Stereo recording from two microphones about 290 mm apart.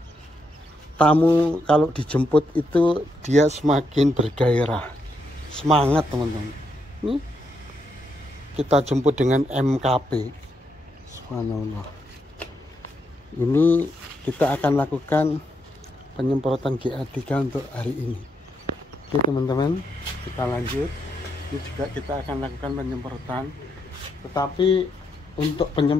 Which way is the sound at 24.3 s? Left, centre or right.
Centre.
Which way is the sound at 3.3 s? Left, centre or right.
Right.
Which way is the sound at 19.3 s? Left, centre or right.
Centre.